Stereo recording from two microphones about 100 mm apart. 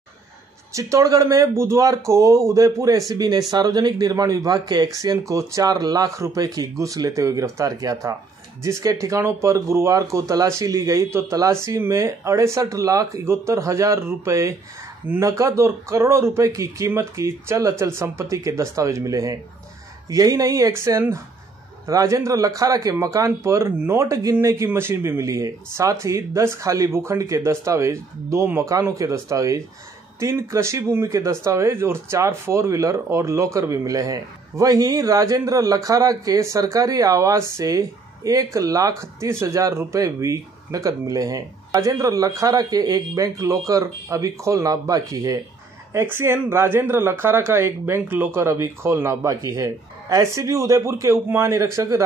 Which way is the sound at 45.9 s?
25° right (ahead or behind).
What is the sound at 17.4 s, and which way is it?
Speech, 30° right (ahead or behind).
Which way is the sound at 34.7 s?
35° right (ahead or behind).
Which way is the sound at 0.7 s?
30° right (ahead or behind).